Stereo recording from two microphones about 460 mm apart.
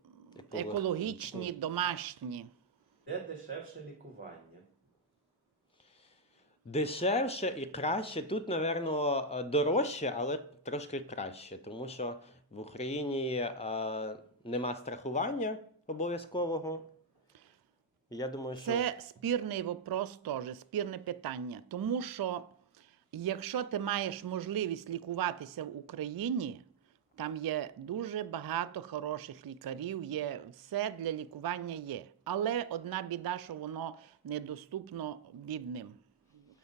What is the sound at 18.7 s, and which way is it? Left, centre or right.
Speech, right.